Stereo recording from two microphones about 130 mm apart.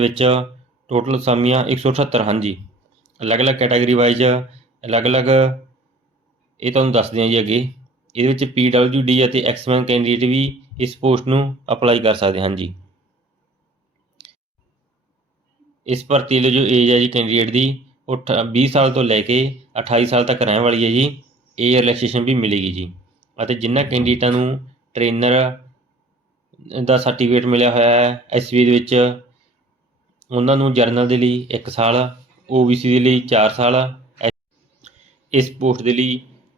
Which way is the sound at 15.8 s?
55° right (ahead or behind).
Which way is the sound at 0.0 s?
50° right (ahead or behind).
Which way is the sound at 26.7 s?
50° right (ahead or behind).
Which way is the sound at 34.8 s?
60° right (ahead or behind).